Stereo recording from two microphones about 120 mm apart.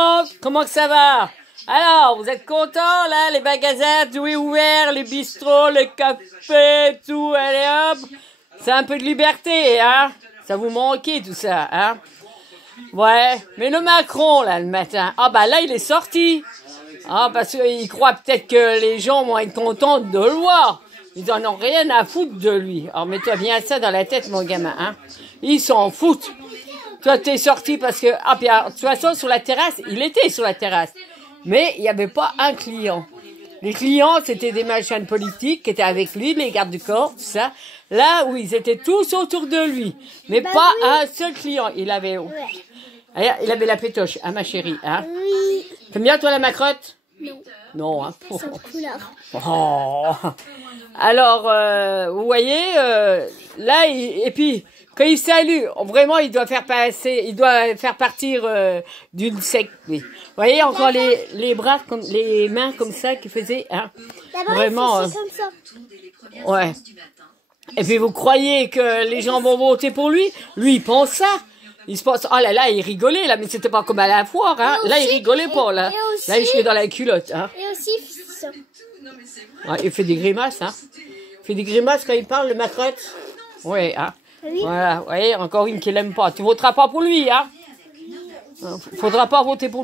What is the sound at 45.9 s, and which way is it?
Speech, 10° right (ahead or behind).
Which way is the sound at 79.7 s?
10° right (ahead or behind).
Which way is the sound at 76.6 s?
Centre (ahead or behind).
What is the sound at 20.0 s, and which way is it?
Speech, 15° right (ahead or behind).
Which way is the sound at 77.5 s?
25° right (ahead or behind).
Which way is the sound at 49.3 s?
15° left (ahead or behind).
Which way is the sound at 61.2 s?
15° right (ahead or behind).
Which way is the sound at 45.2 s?
Centre (ahead or behind).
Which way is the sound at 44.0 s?
10° right (ahead or behind).